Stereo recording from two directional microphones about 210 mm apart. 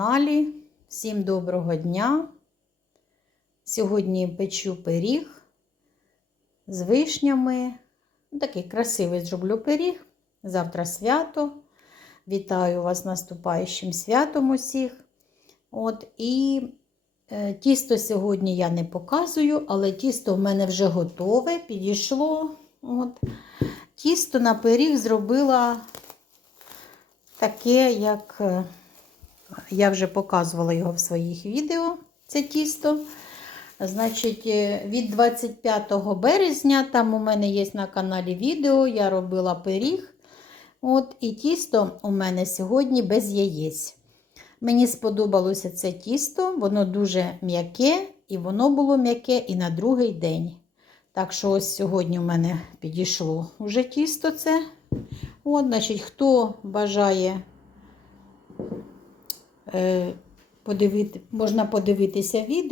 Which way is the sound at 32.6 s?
20° left (ahead or behind).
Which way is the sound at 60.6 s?
25° left (ahead or behind).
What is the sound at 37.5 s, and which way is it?
Speech, 25° left (ahead or behind).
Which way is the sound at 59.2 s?
25° left (ahead or behind).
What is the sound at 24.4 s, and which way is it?
A woman's voice, 5° left (ahead or behind).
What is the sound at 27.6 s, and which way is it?
Speech, 10° left (ahead or behind).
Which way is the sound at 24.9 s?
20° left (ahead or behind).